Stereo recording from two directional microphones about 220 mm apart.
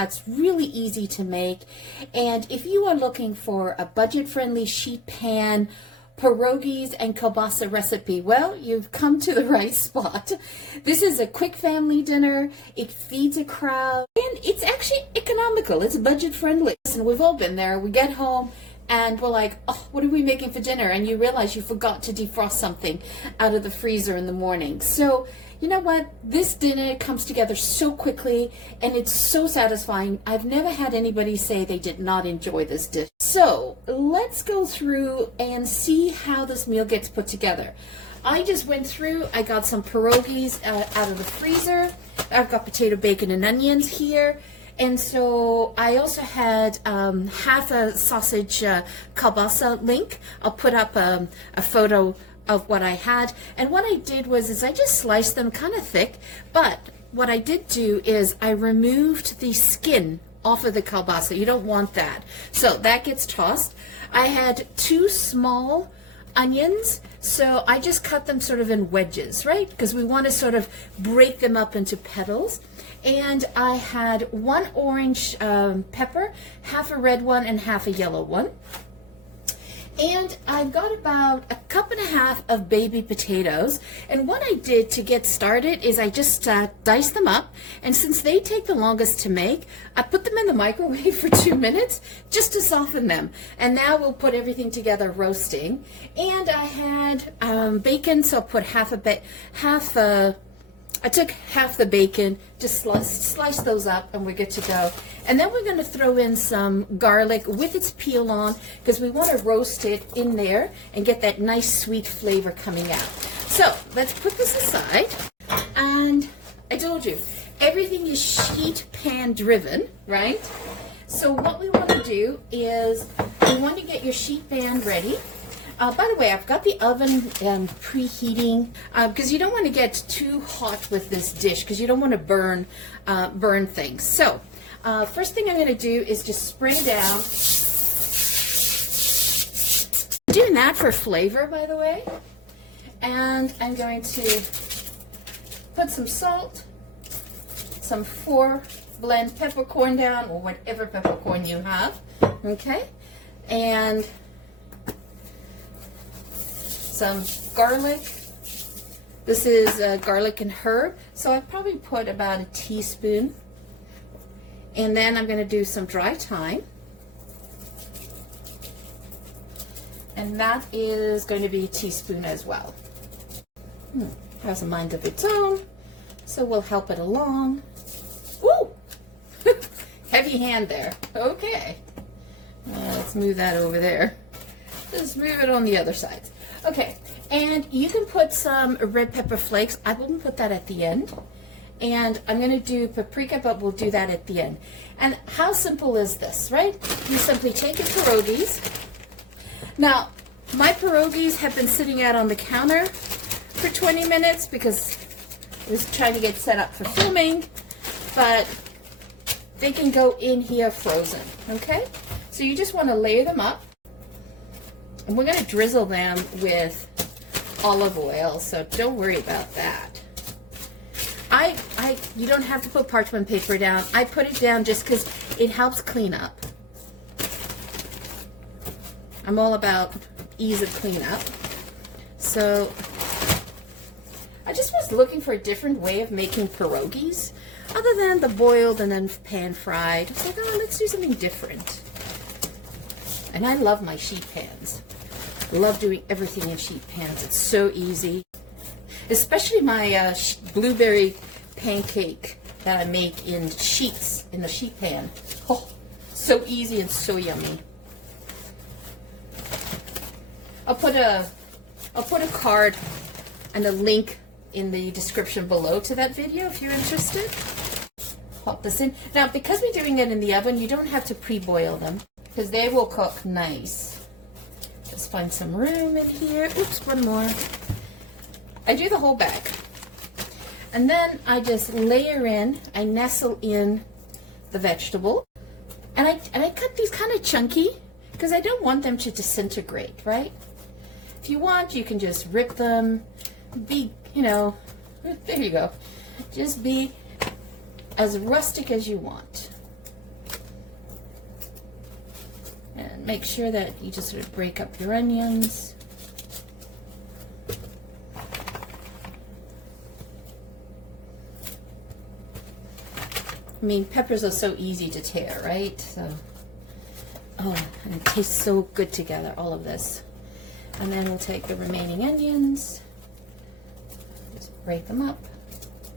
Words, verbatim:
It's really easy to make. And if you are looking for a budget-friendly sheet pan pierogies and kielbasa recipe, well, you've come to the right spot. This is a quick family dinner. It feeds a crowd, and it's actually economical. It's budget friendly. Listen, we've all been there. We get home and we're like, oh, what are we making for dinner? And you realize you forgot to defrost something out of the freezer in the morning. So you know what? This dinner comes together so quickly, and it's so satisfying. I've never had anybody say they did not enjoy this dish. So let's go through and see how this meal gets put together. I just went through, I got some pierogies uh, out of the freezer. I've got potato, bacon, and onions here. And so I also had um, half a sausage uh, kielbasa link. I'll put up um, a photo of what I had, and what I did was is I just sliced them kind of thick, but what I did do is I removed the skin off of the kielbasa. You don't want that, so that gets tossed. I had two small onions, so I just cut them sort of in wedges, right, because we want to sort of break them up into petals. And I had one orange um, pepper, half a red one and half a yellow one. And I've got about a cup and a half of baby potatoes. And what I did to get started is I just uh, diced them up. And since they take the longest to make, I put them in the microwave for two minutes just to soften them. And now we'll put everything together roasting. And I had um, bacon, so I'll put half a bit, half a, I took half the bacon, just slice, slice those up, and we're good to go. And then we're going to throw in some garlic with its peel on, because we want to roast it in there and get that nice sweet flavor coming out. So let's put this aside. And I told you, everything is sheet pan driven, right? So what we want to do is we want to get your sheet pan ready. Uh, by the way, I've got the oven um, preheating because uh, you don't want to get too hot with this dish because you don't want to burn uh, burn things. So uh, first thing I'm going to do is just spray down. I'm doing that for flavor, by the way. And I'm going to put some salt, some four blend peppercorn down, or whatever peppercorn you have. Okay, and some garlic. This is uh, garlic and herb, so I've probably put about a teaspoon And then I'm going to do some dry thyme. And that is going to be a teaspoon as well. Hmm, has a mind of its own, so we'll help it along. Woo! Heavy hand there. Okay. Uh, let's move that over there. Let's move it on the other side. Okay, and you can put some red pepper flakes. I wouldn't put that at the end. And I'm going to do paprika, but we'll do that at the end. And how simple is this, right? You simply take your pierogies. Now, my pierogies have been sitting out on the counter for twenty minutes because I was trying to get set up for filming, but they can go in here frozen, okay? So you just want to layer them up. And we're going to drizzle them with olive oil, so don't worry about that. I, I, you don't have to put parchment paper down. I put it down just because it helps clean up. I'm all about ease of cleanup. So I just was looking for a different way of making pierogies other than the boiled and then pan fried. I was like, oh, let's do something different. And I love my sheet pans. I love doing everything in sheet pans. It's so easy. Especially my uh, blueberry pancake that I make in sheets, in the sheet pan. Oh, so easy and so yummy. I'll put a, I'll put a card and a link in the description below to that video if you're interested. Pop this in. Now, because we're doing it in the oven, you don't have to pre-boil them because they will cook nice. Let's find some room in here. Oops, one more. I do the whole bag. And then I just layer in, I nestle in the vegetable. And I, and I cut these kind of chunky because I don't want them to disintegrate, right? If you want, you can just rip them, be, you know, there you go. Just be as rustic as you want. And make sure that you just sort of break up your onions. I mean, peppers are so easy to tear, right? So, oh, and it tastes so good together, all of this. And then we'll take the remaining onions, just break them up.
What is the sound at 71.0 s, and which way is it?
A woman's voice, 55° left (ahead or behind).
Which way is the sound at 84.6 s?
55° left (ahead or behind).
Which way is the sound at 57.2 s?
55° left (ahead or behind).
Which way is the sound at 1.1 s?
20° left (ahead or behind).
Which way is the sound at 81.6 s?
45° left (ahead or behind).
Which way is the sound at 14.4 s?
25° left (ahead or behind).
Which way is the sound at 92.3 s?
40° left (ahead or behind).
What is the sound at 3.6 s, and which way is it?
A woman's voice, 20° left (ahead or behind).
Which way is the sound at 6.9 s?
25° left (ahead or behind).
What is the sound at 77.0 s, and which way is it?
A woman's voice, 50° left (ahead or behind).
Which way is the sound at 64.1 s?
50° left (ahead or behind).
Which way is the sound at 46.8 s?
55° left (ahead or behind).